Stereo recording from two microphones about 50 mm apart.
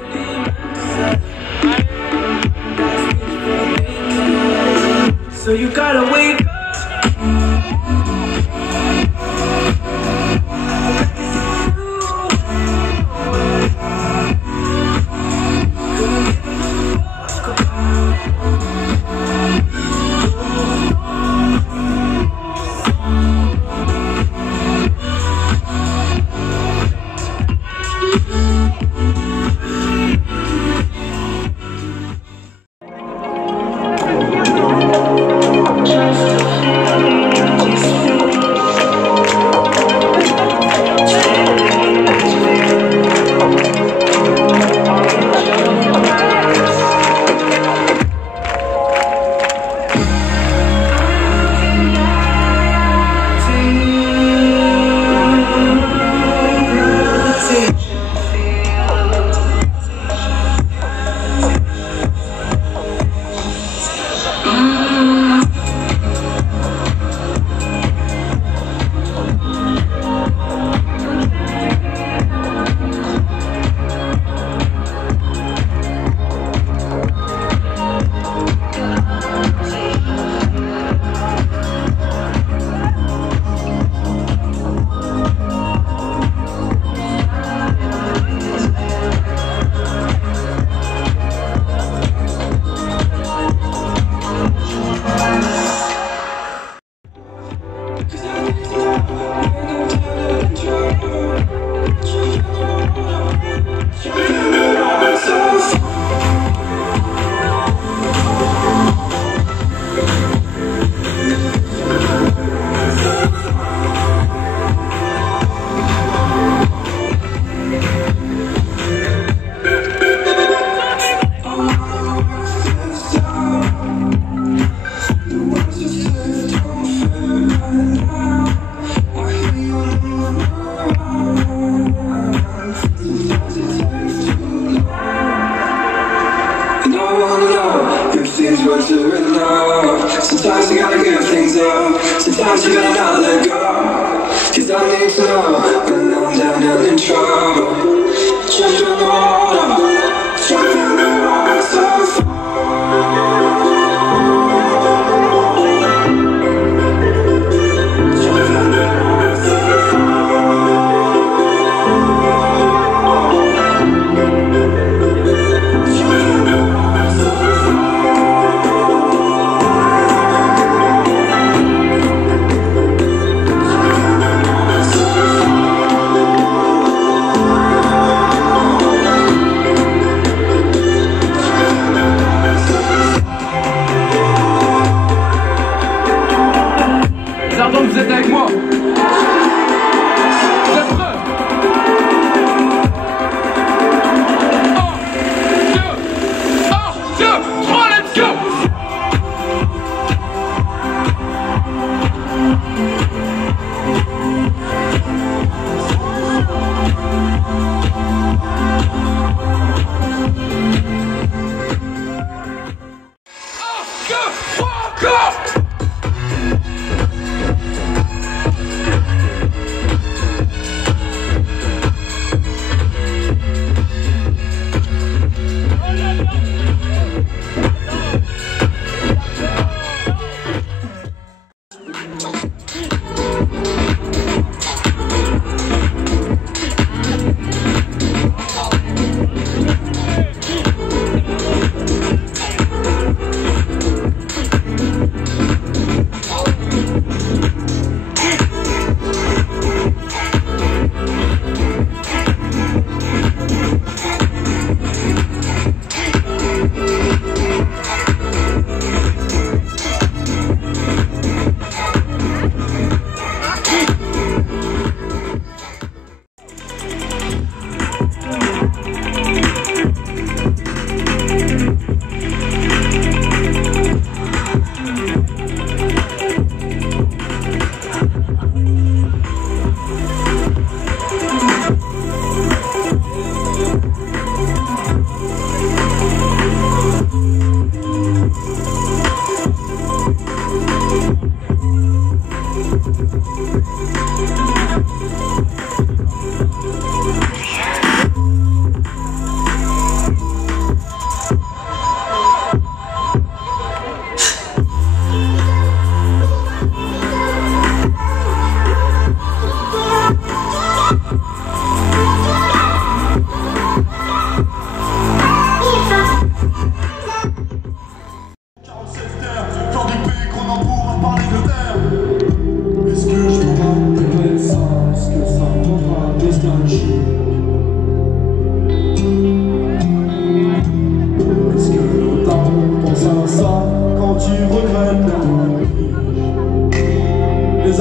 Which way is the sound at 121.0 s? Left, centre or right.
Right.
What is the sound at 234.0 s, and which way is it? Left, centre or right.
Music, right.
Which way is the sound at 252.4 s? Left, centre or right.
Right.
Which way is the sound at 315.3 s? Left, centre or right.
Right.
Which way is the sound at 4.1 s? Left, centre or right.
Right.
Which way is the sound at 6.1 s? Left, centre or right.
Right.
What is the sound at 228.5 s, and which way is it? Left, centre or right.
Music, centre.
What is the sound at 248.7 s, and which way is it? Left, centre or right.
Music, right.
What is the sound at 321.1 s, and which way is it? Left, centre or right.
Music, right.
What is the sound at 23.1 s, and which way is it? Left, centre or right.
Music, right.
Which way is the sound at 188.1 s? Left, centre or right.
Right.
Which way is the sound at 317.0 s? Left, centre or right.
Centre.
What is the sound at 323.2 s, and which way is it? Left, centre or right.
Music, right.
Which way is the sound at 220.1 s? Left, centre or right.
Right.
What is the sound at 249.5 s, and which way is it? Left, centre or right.
Music, right.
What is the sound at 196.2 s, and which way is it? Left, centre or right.
Music, centre.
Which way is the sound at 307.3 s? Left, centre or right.
Right.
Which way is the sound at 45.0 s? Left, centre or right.
Right.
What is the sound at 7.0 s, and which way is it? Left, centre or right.
Music, right.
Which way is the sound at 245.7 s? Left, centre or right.
Right.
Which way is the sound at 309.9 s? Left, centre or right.
Right.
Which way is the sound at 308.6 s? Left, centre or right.
Right.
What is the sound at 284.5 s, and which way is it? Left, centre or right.
Music, centre.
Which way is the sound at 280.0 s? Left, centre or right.
Centre.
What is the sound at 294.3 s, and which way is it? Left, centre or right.
Music, right.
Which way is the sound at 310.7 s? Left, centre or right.
Centre.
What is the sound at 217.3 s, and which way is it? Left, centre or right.
Music, centre.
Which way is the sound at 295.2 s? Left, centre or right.
Centre.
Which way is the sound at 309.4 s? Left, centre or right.
Right.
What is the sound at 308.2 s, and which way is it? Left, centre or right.
Music, centre.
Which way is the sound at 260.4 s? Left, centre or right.
Right.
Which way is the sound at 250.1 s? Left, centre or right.
Right.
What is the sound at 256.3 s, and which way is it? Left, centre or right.
Music, right.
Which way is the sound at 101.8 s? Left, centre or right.
Centre.